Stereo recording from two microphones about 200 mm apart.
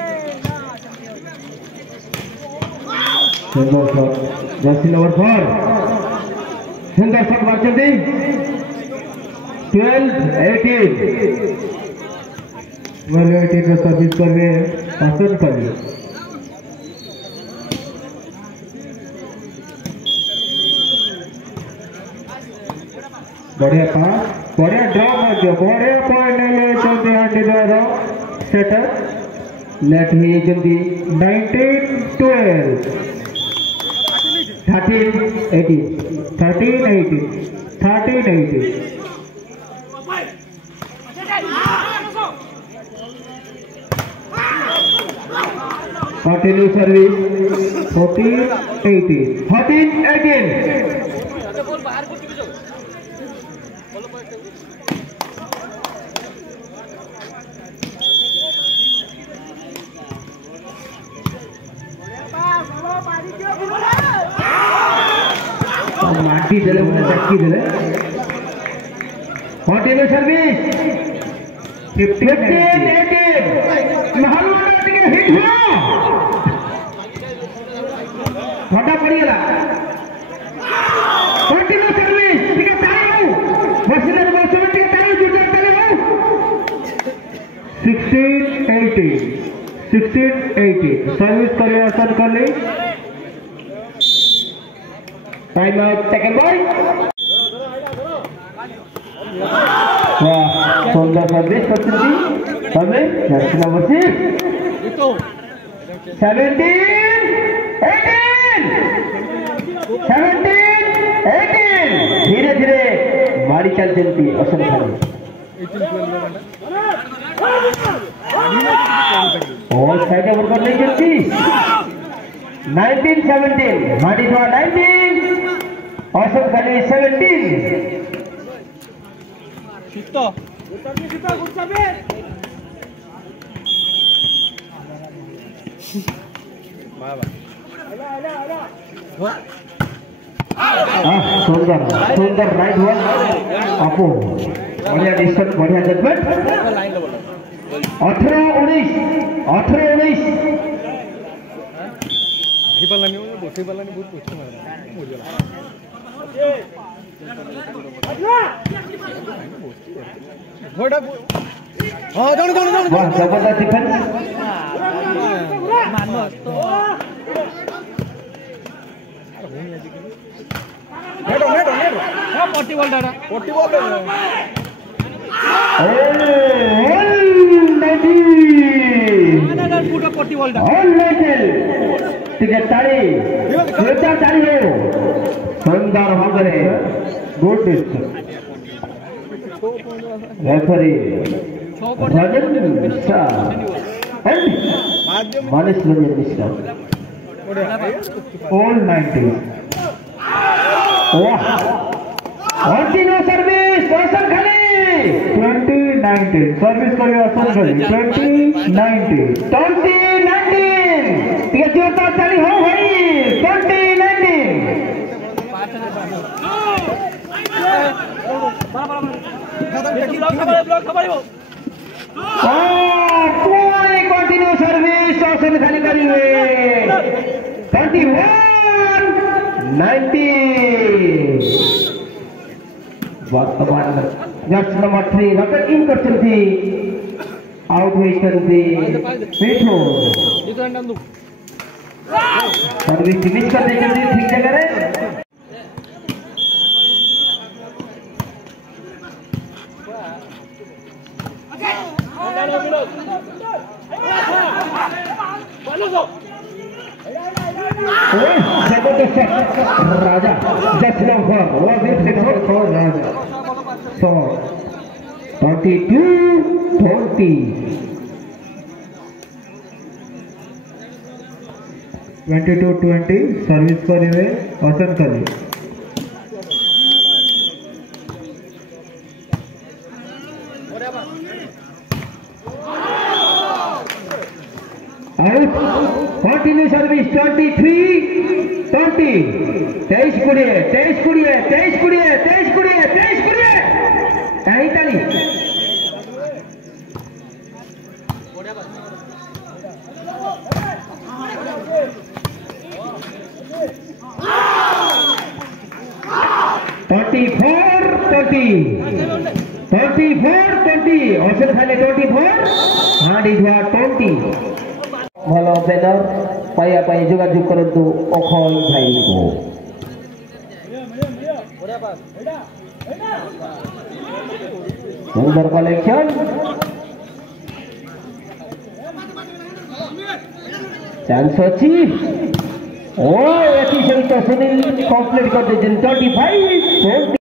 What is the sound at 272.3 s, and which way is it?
A man's voice, 55° right (ahead or behind).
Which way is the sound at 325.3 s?
40° right (ahead or behind).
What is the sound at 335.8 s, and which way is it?
A man's voice, 40° right (ahead or behind).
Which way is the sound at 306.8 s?
50° right (ahead or behind).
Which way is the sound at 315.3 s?
40° right (ahead or behind).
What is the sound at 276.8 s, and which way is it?
Smoke detector, 25° left (ahead or behind).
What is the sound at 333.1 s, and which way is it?
A man's voice, 45° right (ahead or behind).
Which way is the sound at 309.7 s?
50° right (ahead or behind).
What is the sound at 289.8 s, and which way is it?
A man's voice, 50° right (ahead or behind).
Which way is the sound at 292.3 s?
55° right (ahead or behind).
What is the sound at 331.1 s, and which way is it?
A man's voice, 45° right (ahead or behind).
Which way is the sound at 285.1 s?
45° right (ahead or behind).